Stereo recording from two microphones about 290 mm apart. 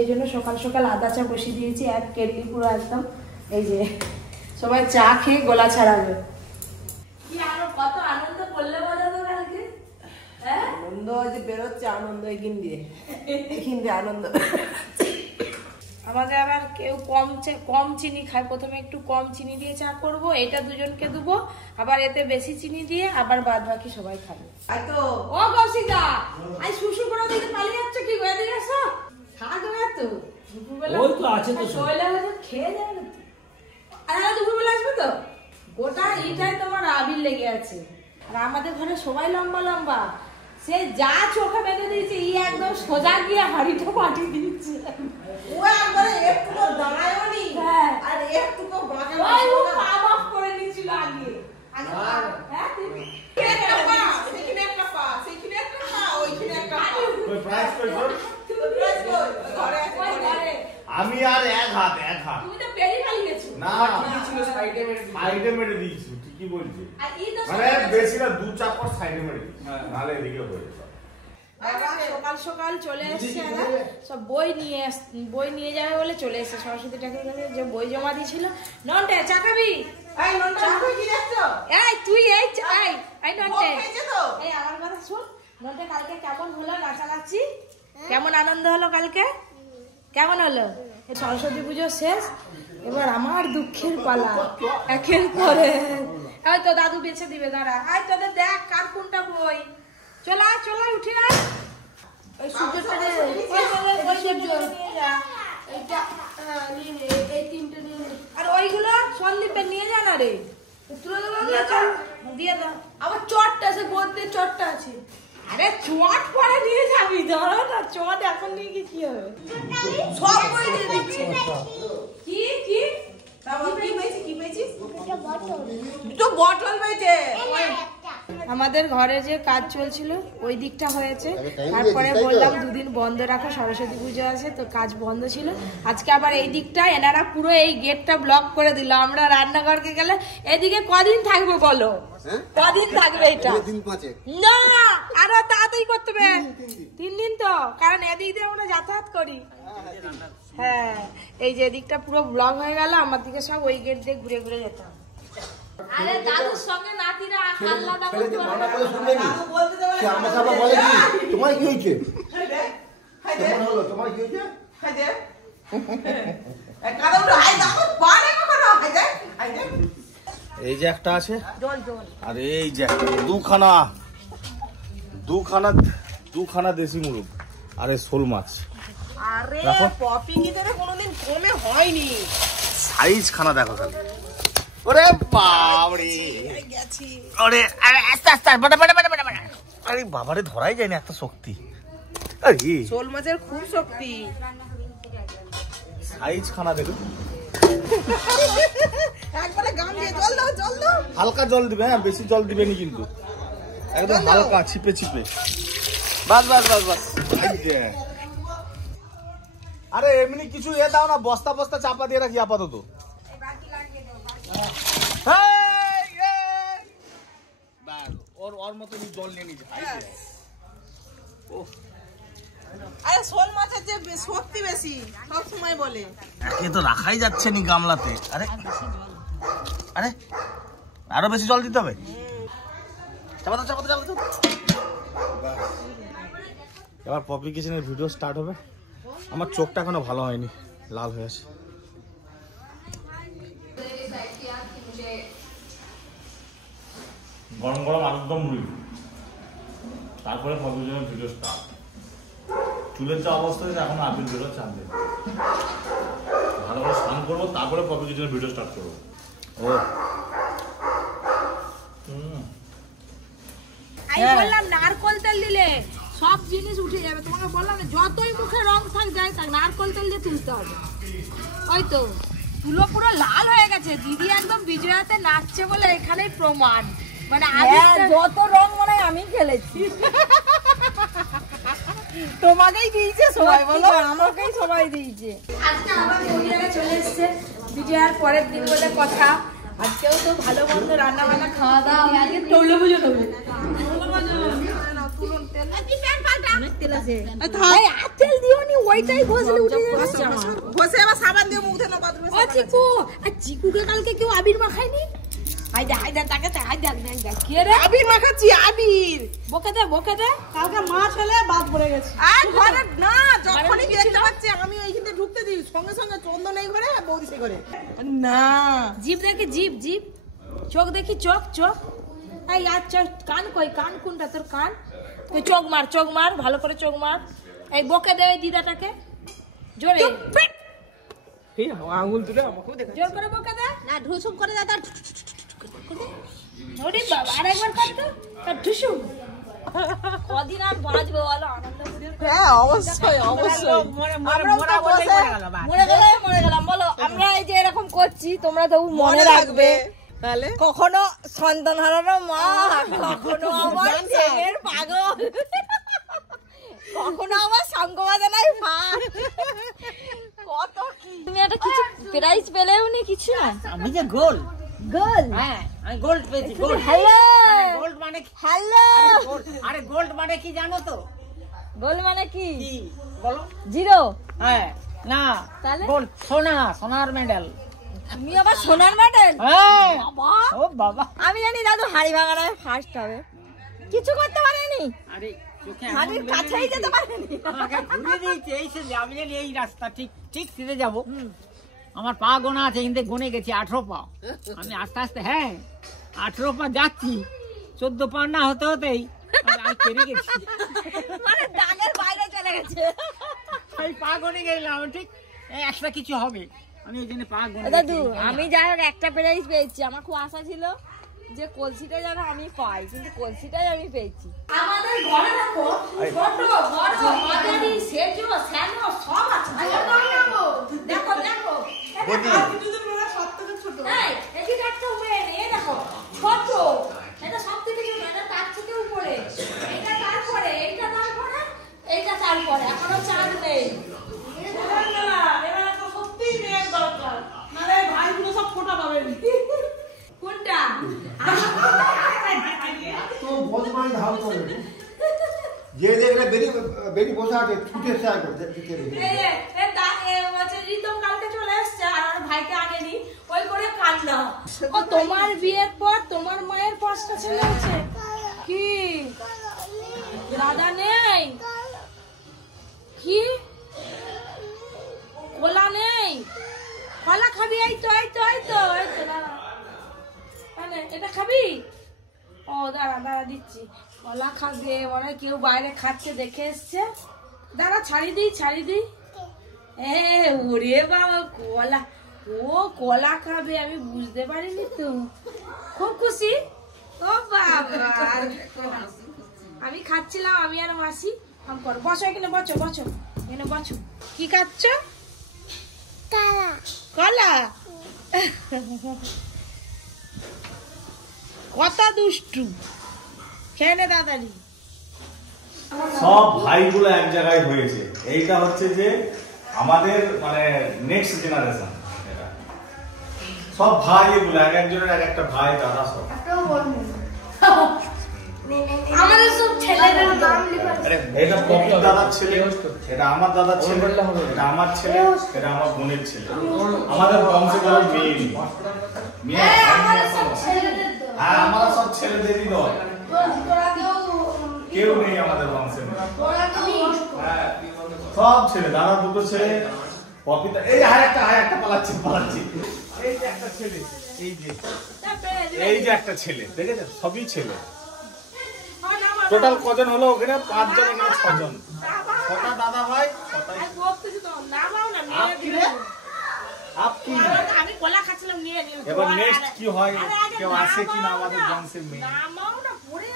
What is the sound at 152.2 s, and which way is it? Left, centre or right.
A woman's voice, centre.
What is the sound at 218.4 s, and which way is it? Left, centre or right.
Speech, centre.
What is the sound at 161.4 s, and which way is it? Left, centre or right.
A woman's voice, centre.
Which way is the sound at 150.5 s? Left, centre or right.
Right.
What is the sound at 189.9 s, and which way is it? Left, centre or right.
Speech, centre.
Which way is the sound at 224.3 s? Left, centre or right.
Left.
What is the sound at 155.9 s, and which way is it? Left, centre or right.
A woman's voice, left.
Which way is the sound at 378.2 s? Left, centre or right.
Left.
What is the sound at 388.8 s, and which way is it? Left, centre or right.
A man's voice, centre.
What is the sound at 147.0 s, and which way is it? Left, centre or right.
A woman's voice, centre.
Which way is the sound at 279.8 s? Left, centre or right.
Right.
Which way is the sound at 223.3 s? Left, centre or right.
Right.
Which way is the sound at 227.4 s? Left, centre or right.
Centre.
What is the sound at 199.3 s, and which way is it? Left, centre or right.
Speech, centre.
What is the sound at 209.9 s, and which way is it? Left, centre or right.
A man's voice, centre.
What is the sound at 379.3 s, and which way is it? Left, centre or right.
Speech, centre.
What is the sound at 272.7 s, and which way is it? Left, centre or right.
Speech, right.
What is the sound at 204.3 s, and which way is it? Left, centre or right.
Speech, right.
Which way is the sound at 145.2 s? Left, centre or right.
Right.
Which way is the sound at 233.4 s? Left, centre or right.
Centre.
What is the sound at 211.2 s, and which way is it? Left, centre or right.
Speech, centre.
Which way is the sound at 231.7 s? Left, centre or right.
Centre.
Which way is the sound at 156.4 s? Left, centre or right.
Centre.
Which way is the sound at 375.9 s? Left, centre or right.
Centre.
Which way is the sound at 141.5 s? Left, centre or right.
Right.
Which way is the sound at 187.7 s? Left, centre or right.
Centre.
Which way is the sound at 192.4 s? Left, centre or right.
Centre.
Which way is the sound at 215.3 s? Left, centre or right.
Left.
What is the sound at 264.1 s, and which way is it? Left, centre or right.
Speech, right.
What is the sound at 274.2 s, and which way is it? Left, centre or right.
Speech, right.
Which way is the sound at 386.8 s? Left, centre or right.
Centre.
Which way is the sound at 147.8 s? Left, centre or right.
Right.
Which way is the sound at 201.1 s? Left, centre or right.
Centre.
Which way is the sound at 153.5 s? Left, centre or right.
Right.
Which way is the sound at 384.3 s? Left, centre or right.
Right.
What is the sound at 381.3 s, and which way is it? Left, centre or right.
A man's voice, centre.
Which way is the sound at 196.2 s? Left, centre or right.
Centre.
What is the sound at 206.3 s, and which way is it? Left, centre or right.
Speech, right.